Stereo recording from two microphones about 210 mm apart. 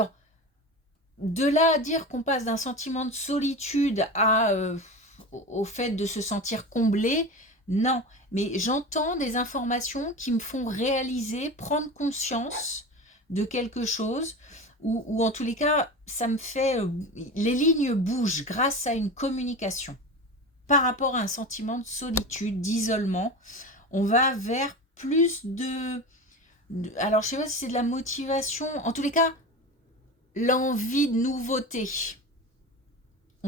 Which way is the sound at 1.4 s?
35° left (ahead or behind).